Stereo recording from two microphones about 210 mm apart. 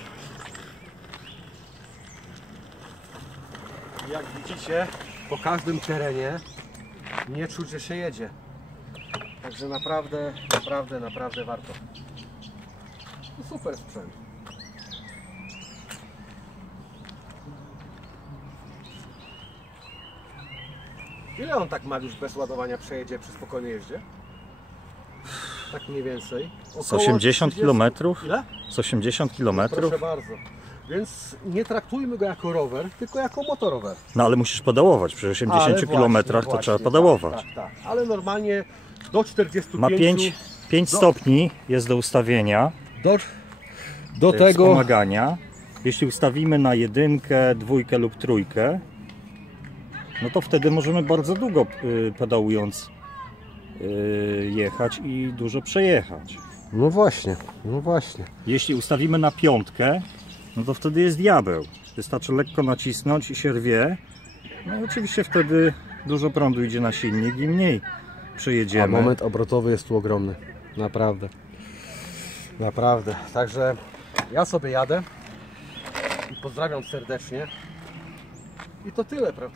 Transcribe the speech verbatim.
Jak widzicie, po każdym terenie nie czuć, że się jedzie. Także naprawdę, naprawdę, naprawdę warto. No super sprzęt. Ile on tak ma już bez ładowania przejedzie przy spokojnej jeździe? Tak mniej więcej. Około z osiemdziesiąt kilometrów? Ile? Z osiemdziesiąt kilometrów. Proszę bardzo. Więc nie traktujmy go jako rower, tylko jako motorower. No ale musisz pedałować. Przy osiemdziesięciu kilometrach to trzeba pedałować. Tak, tak, tak. Ale normalnie do czterdziestu pięciu... Ma pięć do... stopni jest do ustawienia. Do, do tego... Wspomagania. Jeśli ustawimy na jedynkę, dwójkę lub trójkę, no to wtedy możemy bardzo długo yy, pedałując yy, jechać i dużo przejechać. No właśnie, no właśnie. Jeśli ustawimy na piątkę, no to wtedy jest diabeł. Wystarczy lekko nacisnąć i się rwie. No i oczywiście wtedy dużo prądu idzie na silnik i mniej przejedziemy. A moment obrotowy jest tu ogromny. Naprawdę. Naprawdę. Także ja sobie jadę i pozdrawiam serdecznie. I to tyle, prawda?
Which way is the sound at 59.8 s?
20° right (ahead or behind).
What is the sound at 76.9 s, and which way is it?
Speech, 10° left (ahead or behind).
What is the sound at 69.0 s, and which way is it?
A man's voice, 20° left (ahead or behind).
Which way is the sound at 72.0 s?
45° left (ahead or behind).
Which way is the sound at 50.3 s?
15° right (ahead or behind).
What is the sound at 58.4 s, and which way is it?
Speech, 20° right (ahead or behind).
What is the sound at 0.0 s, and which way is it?
Horse, centre (ahead or behind).